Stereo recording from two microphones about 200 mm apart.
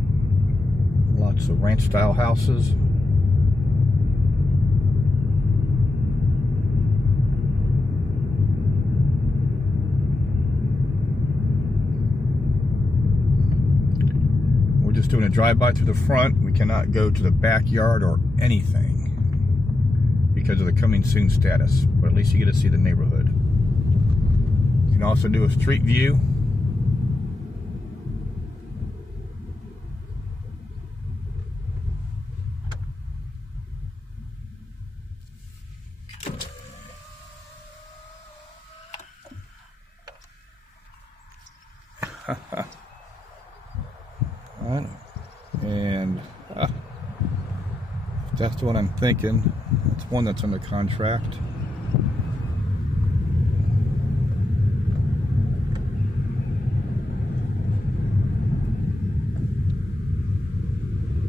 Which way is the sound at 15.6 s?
10° left (ahead or behind).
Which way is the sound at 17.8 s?
25° left (ahead or behind).